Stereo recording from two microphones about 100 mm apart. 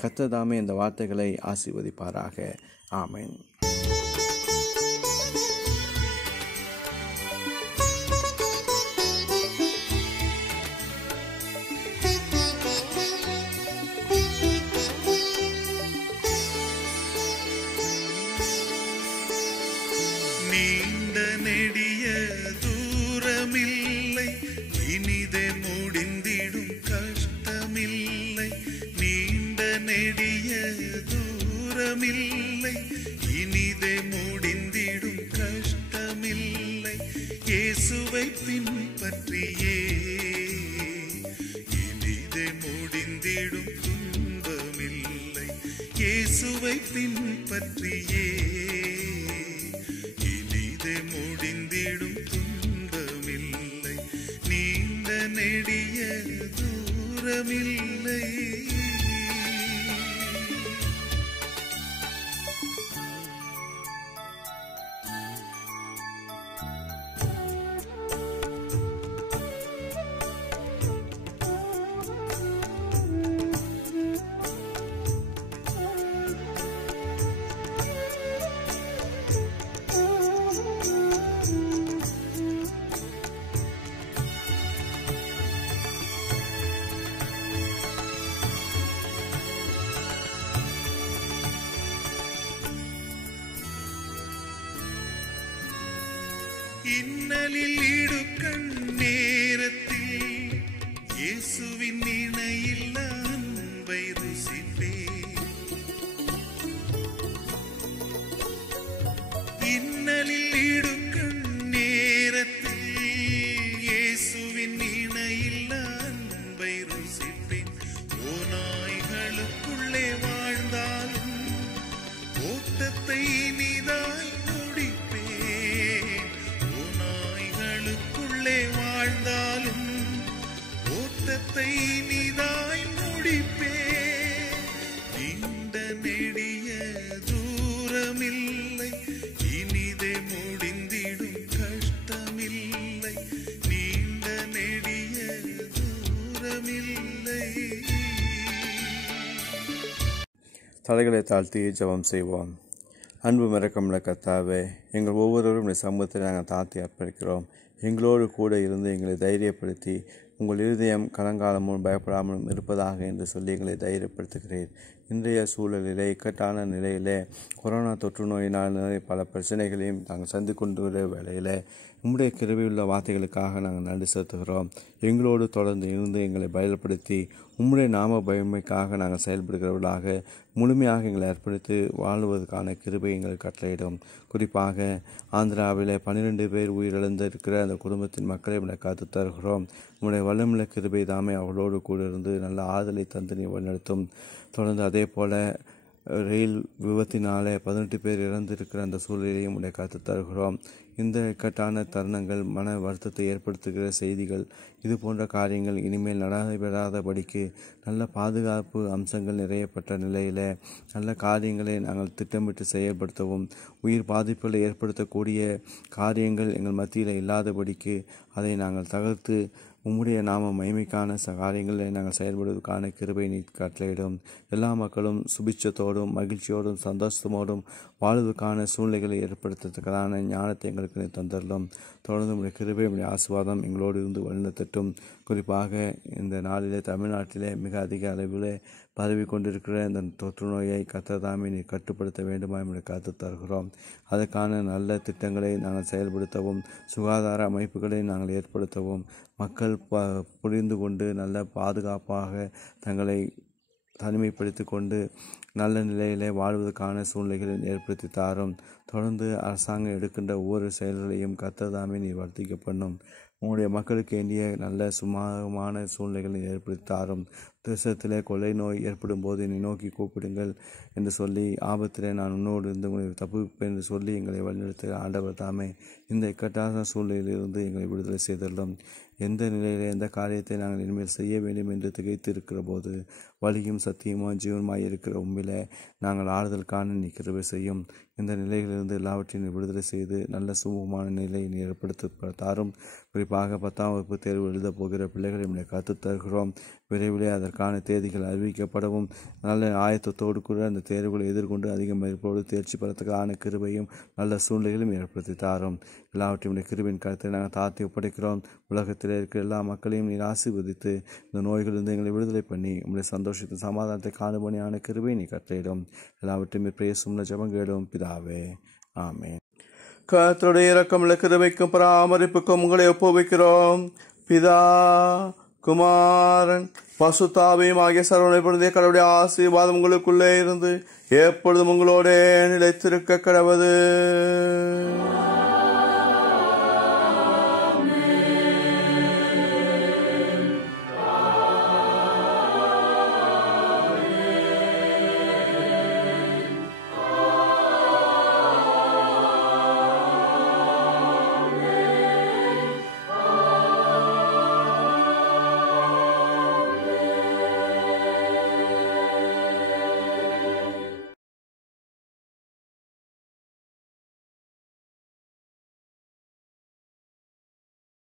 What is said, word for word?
கர்த்தர் தாமே இந்த வார்த்தைகளை ஆசீர்வதிப்பாராக. ஆமென். நீண்ட நெடிய தூரமில்லை, இனிதே முடிந்திடும் கஷ்டமில்லை. நீண்ட நெடிய தூரமில்லை, இனிதே முடிந்திடும் கஷ்டமில்லை. இயேசுவை பின்பற்றியே இனிதே முடிந்திடும் துன்பமில்லை. இயேசுவை பின்பற்றியே முடிந்திடும் துன்பமில்லை. நீண்ட நெடிய தூரமில்லை. இன்னலில் இடுக்கண் நேரத்தில் இயேசுவின் இணையில் அன்பை ருசிப்பேன். இன்னலில் இடுக்கண் நேரத்தில் இயேசுவின் இணையில் அன்பை ருசிப்பேன். ஓநாய்களுக்குள்ளே வாழ்ந்தாலும் ஓட்டத்தை நீதாய் வாழ்ந்தாலும் ஓட்டத்தை நீதாய் முடிப்பே. நீண்ட நெடிய தூரமில்லை, இனிதே முடிந்திடும் கஷ்டமில்லை. நீண்ட நெடிய தூரமில்லை. தலைகளை தாழ்த்தி ஜெபம் செய்வோம். அன்பு மிரக்கமுள்ள கர்த்தாவே, எங்கள் ஒவ்வொருவரும் இந்த சமூகத்தை நாங்கள் தாழ்த்தி அர்ப்பணிக்கிறோம். எங்களோடு கூட இருந்து எங்களை தைரியப்படுத்தி உங்கள் இருதயம் கலங்காலமும் பயப்படாமலும் இருப்பதாக என்று சொல்லி எங்களை தைரியப்படுத்துகிறேன். இன்றைய சூழலிலே, இக்கட்டான நிலையிலே, கொரோனா தொற்று நோயினால் பல பிரச்சனைகளையும் நாங்கள் சந்தி கொண்டு வர வேளையில் உம்முடைய கிருபையுள்ள வார்த்தைகளுக்காக நாங்கள் நன்றி செலுத்துகிறோம். எங்களோடு தொடர்ந்து இருந்து எங்களை பயன்படுத்தி உம்முடைய நாம பயமைக்காக நாங்கள் செயல்படுகிறவர்களாக முழுமையாக எங்களை அர்ப்பணித்து வாழ்வதற்கான கிருபை எங்கள் கட்டளையிடும். குறிப்பாக ஆந்திராவில் பன்னிரெண்டு பேர் உயிரிழந்து இருக்கிற அந்த குடும்பத்தின் மக்களை உங்களை காத்து தருகிறோம். உம்முடைய வல்லமுள்ள கிருபை தாமே அவளோடு கூட இருந்து நல்ல ஆதலை தந்து நீ வழிநடத்தும். தொடர்ந்து அதே போல ரயில் விபத்தினாலே பதினெட்டு பேர் இறந்திருக்கிற அந்த சூழலையும் உடைக்காத்து தருகிறோம். இந்த இக்கட்டான தருணங்கள் மன வருத்தத்தை ஏற்படுத்துகிற செய்திகள், இது போன்ற காரியங்கள் இனிமேல் நடைபெறாதபடிக்கு நல்ல பாதுகாப்பு அம்சங்கள் நிறையப்பட்ட நிலையில் நல்ல காரியங்களை நாங்கள் திட்டமிட்டு செயல்படுத்தவும், உயிர் பாதிப்புகளை ஏற்படுத்தக்கூடிய காரியங்கள் எங்கள் மத்தியில் இல்லாதபடிக்கு அதை நாங்கள் தகர்த்து உம்முடைய நாம மகிமைக்கான காரியங்களை நாங்கள் செயல்படுவதற்கான கிருபை நீ கட்டளையிடும். எல்லா மக்களும் சுபிட்சத்தோடும் மகிழ்ச்சியோடும் சந்தோஷத்தோடும் வாழ்வதற்கான சூழ்நிலைகளை ஏற்படுத்துவதற்கான ஞானத்தை எங்களுக்கு தந்தரலும். தொடர்ந்து உடைய கிருபை உடைய ஆசீர்வாதம் எங்களோடு இருந்து வழிநடத்தட்டும். குறிப்பாக இந்த நாளிலே தமிழ்நாட்டிலே மிக அதிக அளவில் பரவி கொண்டிருக்கிற இந்த தொற்று நோயை கர்த்ததாமே நீ கட்டுப்படுத்த வேண்டுமா என்று காத்து தருகிறோம். அதற்கான நல்ல திட்டங்களை நாங்கள் செயல்படுத்தவும், சுகாதார அமைப்புகளை நாங்கள் ஏற்படுத்தவும், மக்கள் ப புரிந்து கொண்டு நல்ல பாதுகாப்பாக தங்களை தனிமைப்படுத்தி கொண்டு நல்ல நிலையிலே வாழ்வதற்கான சூழ்நிலைகளை ஏற்படுத்தி தாரும். தொடர்ந்து அரசாங்கம் எடுக்கின்ற ஒவ்வொரு செயல்களையும் கர்த்ததாமே நீ வர்த்திக்க பண்ணும். உங்களுடைய மக்களுக்கு வேண்டிய நல்ல சுமூகமான சூழ்நிலைகளை ஏற்படுத்தி தாரும். தேசத்திலே கொள்ளை நோய் ஏற்படும் போது நீ நோக்கி கூப்பிடுங்கள் என்று சொல்லி, ஆபத்திலே நான் உன்னோடு இருந்து உங்களை தப்புப்பேன் என்று சொல்லி எங்களை வழிநடத்த ஆண்டவர் தாமே இந்த இக்கட்டான சூழ்நிலையிலிருந்து எங்களை விடுதலை செய்துள்ளோம். எந்த நிலையில் எந்த காரியத்தை நாங்கள் இனிமேல் செய்ய வேண்டும் என்று திகைத்து இருக்கிற போது வழியும் சத்தியமோ ஜீவனமாய் இருக்கிற உண்மையில நாங்கள் ஆறுதல் காண நீ கிருபை செய்யும். இந்த நிலையிலிருந்து எல்லாவற்றையும் விடுதலை செய்து நல்ல சுமூகமான நிலையை ஏற்படுத்த தாரும். குறிப்பாக பத்தாம் வகுப்பு தேர்வு எழுதப் போகிற பிள்ளைகளை நம்முடைய கற்று தருகிறோம். விரைவிலே அதற்கான தேதிகள் அறிவிக்கப்படவும் நல்ல ஆயத்தத்தோடு கூட அந்த தேர்வுகளை எதிர்கொண்டு அதிக மதிப்போடு தேர்ச்சி பெறத்துக்கான கிருபையும் நல்ல சூழ்நிலைகளும் ஏற்படுத்தி தாரும். எல்லாவற்றையும் கிருபையின் கருத்தை நாங்கள் தாழ்த்தி ஒப்படைக்கிறோம். உலகத்தில் இருக்கிற எல்லா மக்களையும் நீர் ஆசீர்வதித்து இந்த நோய்களிலிருந்து எங்களை விடுதலை பண்ணி உங்களுடைய சந்தோஷத்தை சமாதானத்தை காணுபடியான கிருபை நீ கட்டளையிடும். எல்லாவற்றையும் பிரேசும் ஜெபங்களும் பிதாவே, ஆமென். கர்த்தருடைய இரக்கமுள்ள கிருபைக்கும் பராமரிப்புக்கும் உங்களை ஒப்புவிக்கிறோம். பிதா, குமாரன், பசுத்தாவியும் ஆகிய சர்வனை பொருந்திய கடவுளுடைய ஆசீர்வாதம் உங்களுக்குள்ளே இருந்து எப்பொழுதும் உங்களோட நிலைத்திருக்க கடவுது.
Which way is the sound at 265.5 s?
20° left (ahead or behind).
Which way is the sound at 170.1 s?
45° left (ahead or behind).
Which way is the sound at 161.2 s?
30° left (ahead or behind).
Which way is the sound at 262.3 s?
50° left (ahead or behind).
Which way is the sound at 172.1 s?
50° left (ahead or behind).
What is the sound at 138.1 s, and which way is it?
Music, centre (ahead or behind).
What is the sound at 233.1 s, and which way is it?
Speech, 60° left (ahead or behind).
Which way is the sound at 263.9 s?
40° left (ahead or behind).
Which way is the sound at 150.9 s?
20° left (ahead or behind).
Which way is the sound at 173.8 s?
60° left (ahead or behind).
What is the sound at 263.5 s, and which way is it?
Speech, 25° left (ahead or behind).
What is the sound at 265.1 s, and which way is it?
Speech, 30° left (ahead or behind).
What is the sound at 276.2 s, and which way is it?
Speech, 35° left (ahead or behind).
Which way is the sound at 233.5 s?
50° left (ahead or behind).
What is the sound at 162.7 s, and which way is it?
Speech, 30° left (ahead or behind).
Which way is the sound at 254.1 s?
30° left (ahead or behind).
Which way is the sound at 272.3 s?
25° left (ahead or behind).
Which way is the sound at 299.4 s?
40° left (ahead or behind).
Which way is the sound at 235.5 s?
60° left (ahead or behind).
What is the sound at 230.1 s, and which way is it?
Speech, 40° left (ahead or behind).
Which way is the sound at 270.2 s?
35° left (ahead or behind).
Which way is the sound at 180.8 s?
50° left (ahead or behind).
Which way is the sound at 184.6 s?
45° left (ahead or behind).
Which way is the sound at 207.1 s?
35° left (ahead or behind).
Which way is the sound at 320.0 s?
25° left (ahead or behind).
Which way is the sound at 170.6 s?
35° left (ahead or behind).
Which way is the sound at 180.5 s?
35° left (ahead or behind).